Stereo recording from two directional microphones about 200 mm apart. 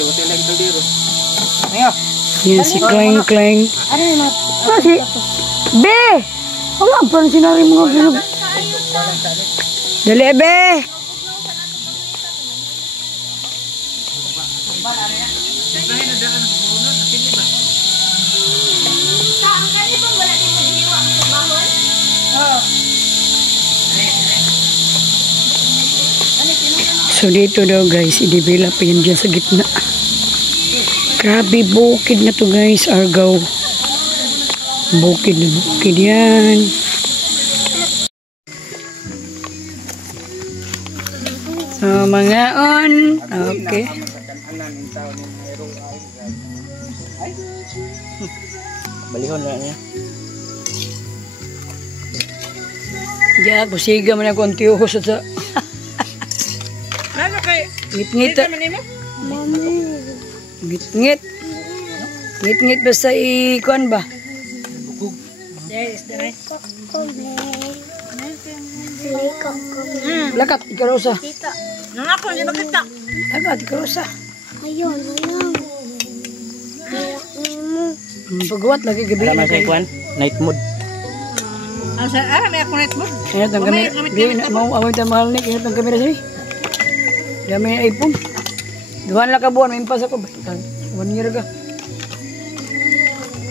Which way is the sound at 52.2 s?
50° right (ahead or behind).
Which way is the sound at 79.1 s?
40° right (ahead or behind).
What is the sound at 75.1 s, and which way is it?
A child's voice, 30° right (ahead or behind).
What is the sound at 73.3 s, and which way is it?
Speech, 10° left (ahead or behind).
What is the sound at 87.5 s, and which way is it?
Speech, 10° left (ahead or behind).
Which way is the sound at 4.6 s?
5° right (ahead or behind).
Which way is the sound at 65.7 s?
30° right (ahead or behind).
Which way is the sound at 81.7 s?
35° right (ahead or behind).